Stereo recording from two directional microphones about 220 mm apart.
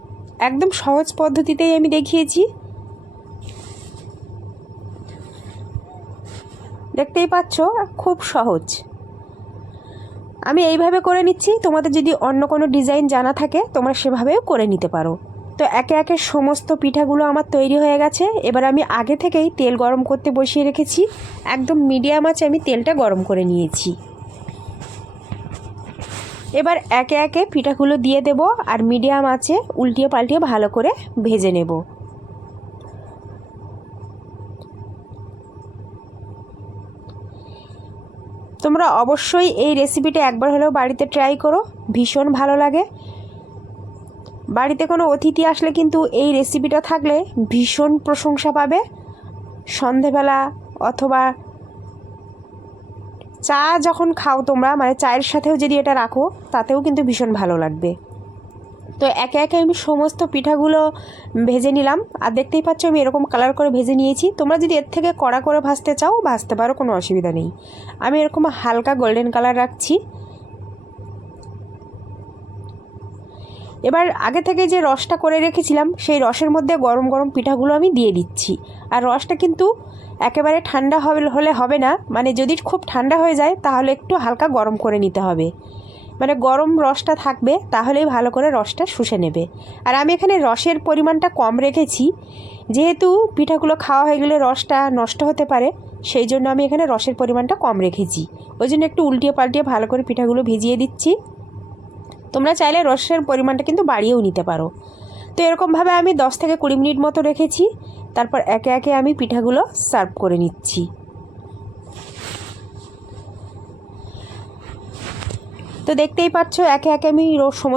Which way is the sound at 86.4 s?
Centre (ahead or behind).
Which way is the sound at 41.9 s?
15° left (ahead or behind).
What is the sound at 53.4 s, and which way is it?
A woman's voice, 5° right (ahead or behind).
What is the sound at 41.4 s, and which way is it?
Speech, centre (ahead or behind).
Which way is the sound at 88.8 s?
15° left (ahead or behind).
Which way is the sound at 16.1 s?
15° left (ahead or behind).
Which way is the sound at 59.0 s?
15° left (ahead or behind).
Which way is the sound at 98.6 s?
20° left (ahead or behind).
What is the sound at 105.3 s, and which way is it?
A woman's voice, 15° left (ahead or behind).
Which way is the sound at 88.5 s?
5° right (ahead or behind).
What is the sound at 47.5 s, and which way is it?
A woman's voice, 15° left (ahead or behind).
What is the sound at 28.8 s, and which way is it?
A woman's voice, 10° left (ahead or behind).